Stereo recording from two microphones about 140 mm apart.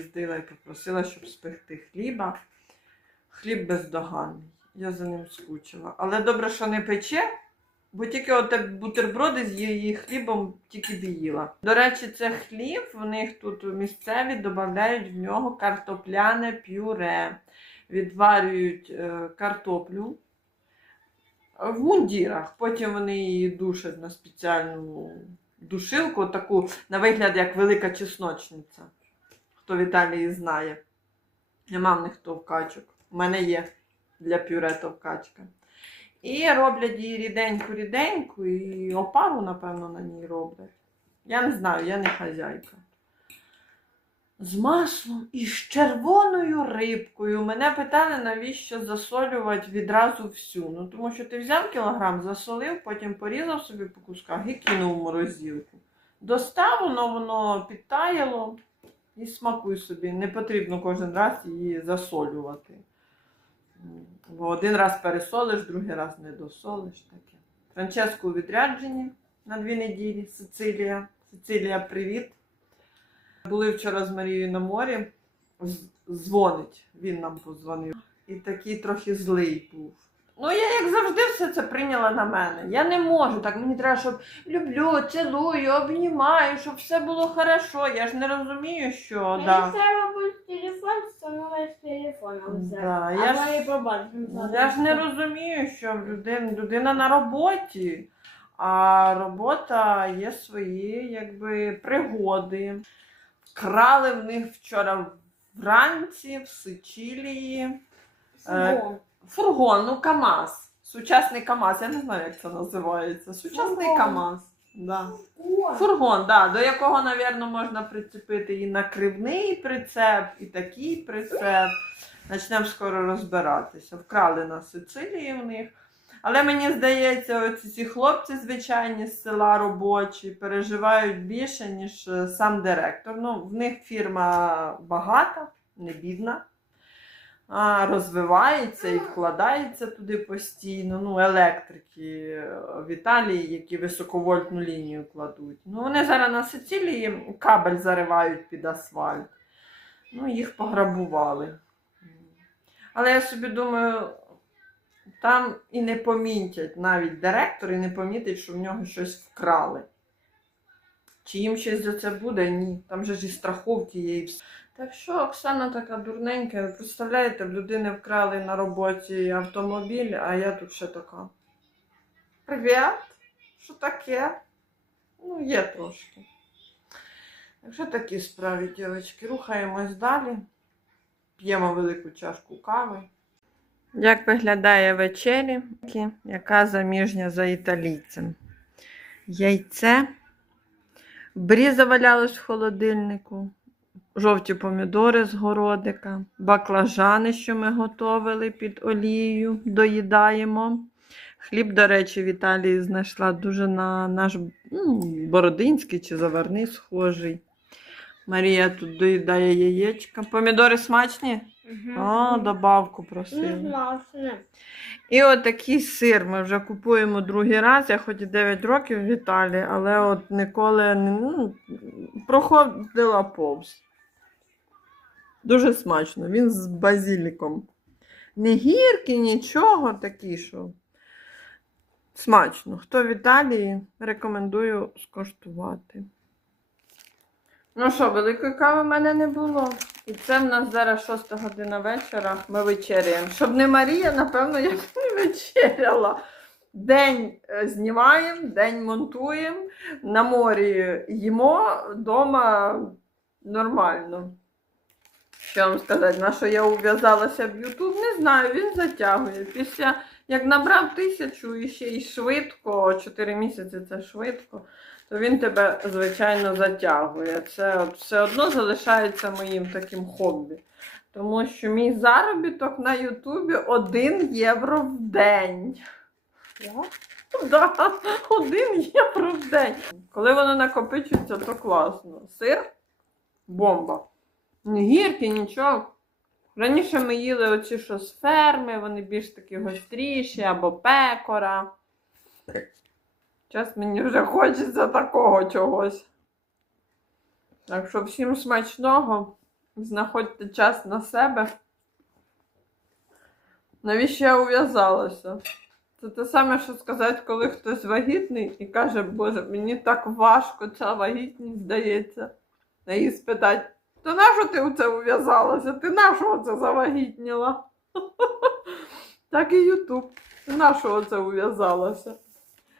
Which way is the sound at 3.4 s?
Centre (ahead or behind).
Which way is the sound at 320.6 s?
5° right (ahead or behind).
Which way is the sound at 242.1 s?
20° right (ahead or behind).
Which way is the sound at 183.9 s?
Centre (ahead or behind).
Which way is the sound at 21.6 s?
10° right (ahead or behind).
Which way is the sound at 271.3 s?
10° left (ahead or behind).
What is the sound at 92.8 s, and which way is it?
Speech, 15° right (ahead or behind).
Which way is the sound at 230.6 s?
15° left (ahead or behind).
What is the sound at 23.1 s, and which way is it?
Speech, 10° right (ahead or behind).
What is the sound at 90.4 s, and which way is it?
Speech, 40° left (ahead or behind).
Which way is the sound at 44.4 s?
10° right (ahead or behind).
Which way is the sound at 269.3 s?
20° right (ahead or behind).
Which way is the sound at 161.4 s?
10° right (ahead or behind).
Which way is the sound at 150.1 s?
10° right (ahead or behind).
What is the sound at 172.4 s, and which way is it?
A woman's voice, 10° right (ahead or behind).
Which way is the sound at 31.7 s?
5° right (ahead or behind).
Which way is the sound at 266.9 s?
20° right (ahead or behind).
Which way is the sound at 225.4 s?
55° left (ahead or behind).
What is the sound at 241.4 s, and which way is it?
Speech, 20° right (ahead or behind).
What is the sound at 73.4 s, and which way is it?
A woman's voice, 10° right (ahead or behind).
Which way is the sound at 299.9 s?
5° left (ahead or behind).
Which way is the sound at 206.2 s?
30° right (ahead or behind).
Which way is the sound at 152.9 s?
10° right (ahead or behind).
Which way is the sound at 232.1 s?
15° left (ahead or behind).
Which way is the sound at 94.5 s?
15° right (ahead or behind).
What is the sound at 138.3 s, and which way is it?
Speech, 5° right (ahead or behind).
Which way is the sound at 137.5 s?
10° right (ahead or behind).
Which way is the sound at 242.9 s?
Centre (ahead or behind).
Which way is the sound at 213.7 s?
45° left (ahead or behind).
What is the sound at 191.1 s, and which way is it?
Speech, centre (ahead or behind).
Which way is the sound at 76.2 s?
10° right (ahead or behind).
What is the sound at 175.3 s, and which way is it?
Speech, 10° right (ahead or behind).